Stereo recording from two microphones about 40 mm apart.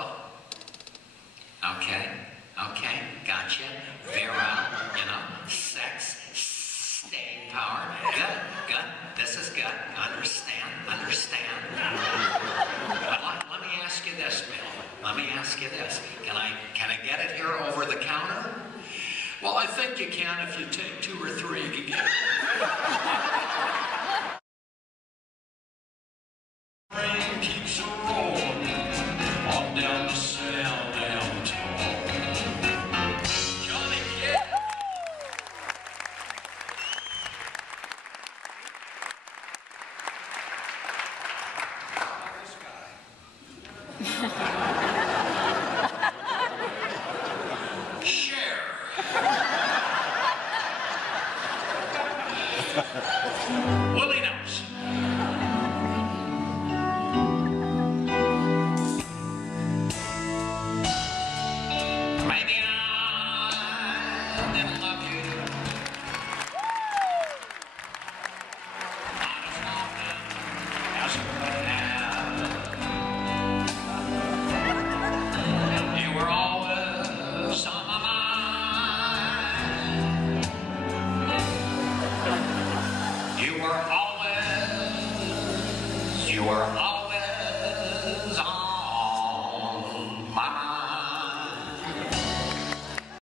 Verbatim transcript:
Okay, okay, gotcha. Virile, you know, sex, staying power. Good, good. This is good. Understand, understand. let, let me ask you this, Bill. Let me ask you this. Can I, can I get it here over the counter? Well, I think you can. If you take two or three, you can get it. Rain keeps a rolling on down the cell downtown. Johnny Cash. This guy. Share. Willie knows. Maybe I didn't love you. Not as often as I could have. You were always on my mind. You were always, you were always on my mind.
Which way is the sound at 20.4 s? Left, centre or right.
Right.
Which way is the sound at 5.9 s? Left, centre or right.
Right.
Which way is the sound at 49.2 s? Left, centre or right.
Centre.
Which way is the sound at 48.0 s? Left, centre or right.
Right.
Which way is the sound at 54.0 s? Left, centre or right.
Right.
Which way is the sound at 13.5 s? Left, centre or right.
Right.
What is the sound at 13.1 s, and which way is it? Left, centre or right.
Snicker, right.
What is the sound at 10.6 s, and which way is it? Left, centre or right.
Music, right.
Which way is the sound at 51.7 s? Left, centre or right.
Centre.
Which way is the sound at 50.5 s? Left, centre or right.
Centre.